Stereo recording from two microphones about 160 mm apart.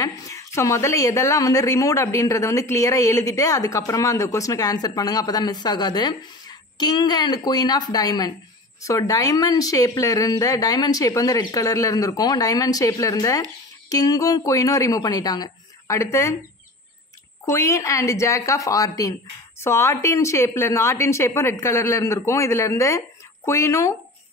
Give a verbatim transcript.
So முதல்ல எதெல்லாம் வந்து ரிமூவ் அப்படின்றத வந்து கிளியராக எழுதிட்டு அதுக்கப்புறமா அந்த கொஸ்டினுக்கு ஆன்சர் பண்ணுங்கள், அப்போ தான் மிஸ் ஆகாது. King and queen of diamond. So diamond ஷேப்பில் இருந்த டைமண்ட் ஷேப் வந்து ரெட் கலரில் இருந்திருக்கும். டைமண்ட் ஷேப்பில் இருந்த கிங்கும் குயினும் ரிமூவ் பண்ணிட்டாங்க. அடுத்து queen and jack of ஆர்டீன். So ஆர்டீன் ஷேப்பில் இருந்த ஆர்டீன் ஷேப்பும் ரெட் கலரில் இருந்திருக்கும். இதிலேருந்து குயினும்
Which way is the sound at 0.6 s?
20° left (ahead or behind).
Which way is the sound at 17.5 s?
20° left (ahead or behind).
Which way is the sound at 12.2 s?
25° left (ahead or behind).